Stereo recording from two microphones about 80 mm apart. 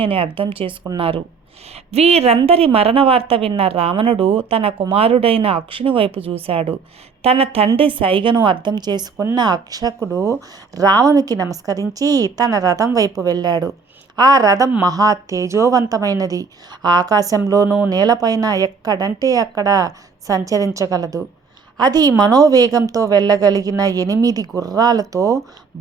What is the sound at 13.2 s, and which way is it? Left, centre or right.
A woman's voice, right.